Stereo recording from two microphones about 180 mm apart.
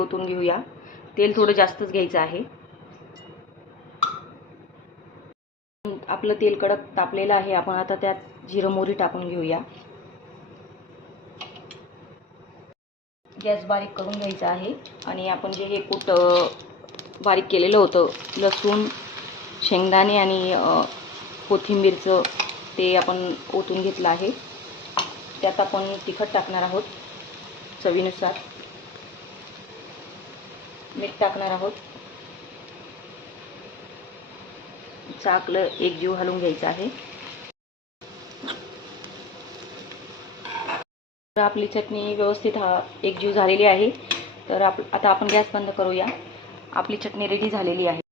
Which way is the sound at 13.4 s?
20° right (ahead or behind).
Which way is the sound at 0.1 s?
35° left (ahead or behind).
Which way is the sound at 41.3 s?
35° left (ahead or behind).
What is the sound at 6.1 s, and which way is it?
A woman's voice, 45° left (ahead or behind).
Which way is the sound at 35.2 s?
35° left (ahead or behind).